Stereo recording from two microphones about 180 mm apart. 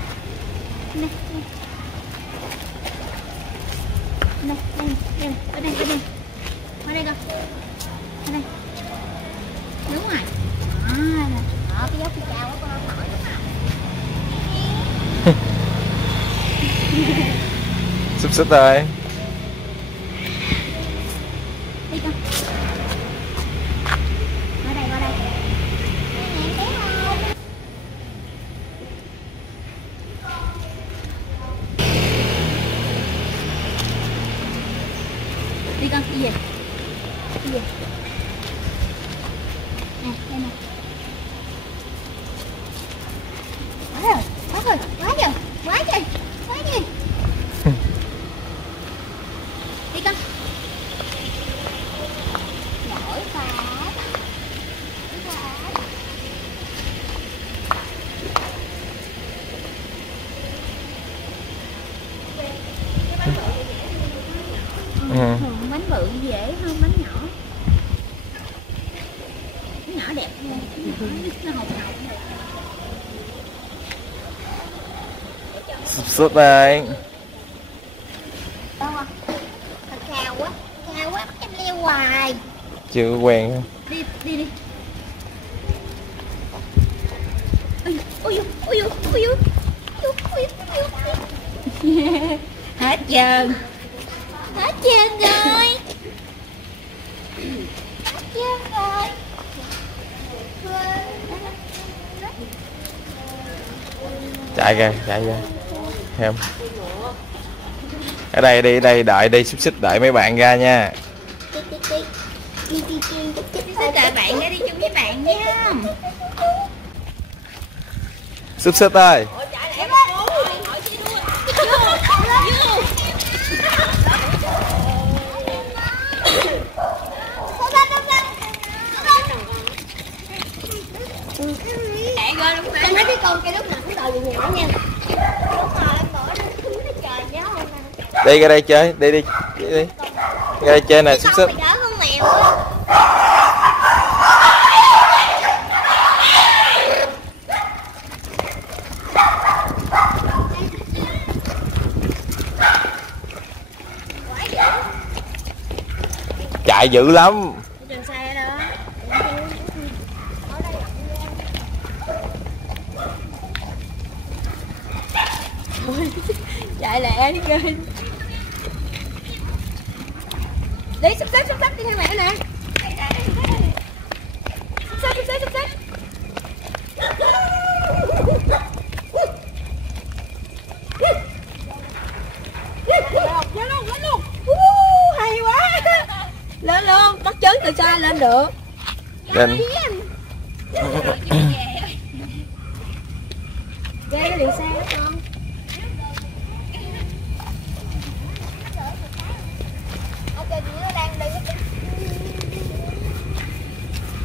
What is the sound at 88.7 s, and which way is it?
Speech, 60° left (ahead or behind).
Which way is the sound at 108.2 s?
Centre (ahead or behind).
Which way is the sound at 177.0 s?
65° right (ahead or behind).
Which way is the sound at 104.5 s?
Centre (ahead or behind).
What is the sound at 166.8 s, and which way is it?
Speech, 35° left (ahead or behind).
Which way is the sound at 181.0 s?
55° right (ahead or behind).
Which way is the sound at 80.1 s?
Centre (ahead or behind).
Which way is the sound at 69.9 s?
65° left (ahead or behind).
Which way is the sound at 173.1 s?
30° left (ahead or behind).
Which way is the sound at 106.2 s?
Centre (ahead or behind).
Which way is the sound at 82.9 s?
5° left (ahead or behind).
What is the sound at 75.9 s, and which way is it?
Speech, 10° right (ahead or behind).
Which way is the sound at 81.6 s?
30° left (ahead or behind).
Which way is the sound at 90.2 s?
35° left (ahead or behind).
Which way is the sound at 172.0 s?
60° left (ahead or behind).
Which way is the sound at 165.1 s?
30° right (ahead or behind).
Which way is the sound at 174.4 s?
15° left (ahead or behind).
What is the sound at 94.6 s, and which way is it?
A child's voice, 60° left (ahead or behind).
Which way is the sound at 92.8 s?
45° left (ahead or behind).